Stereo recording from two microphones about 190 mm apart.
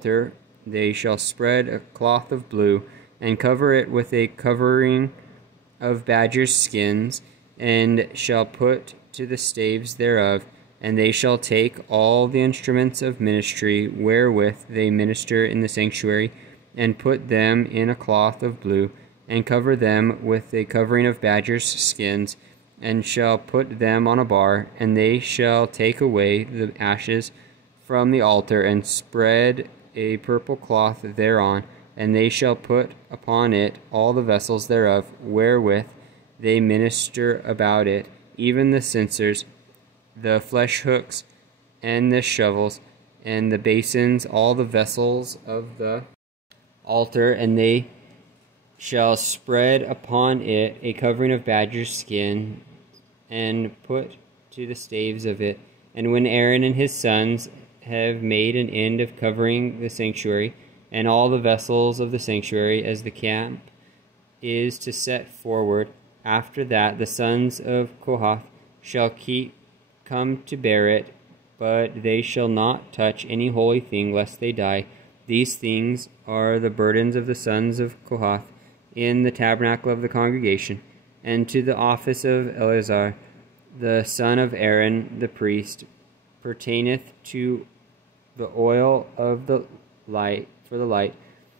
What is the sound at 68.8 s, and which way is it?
Speech, 40° right (ahead or behind).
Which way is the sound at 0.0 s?
65° right (ahead or behind).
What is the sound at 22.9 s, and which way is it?
Speech, 65° right (ahead or behind).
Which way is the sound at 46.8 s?
55° right (ahead or behind).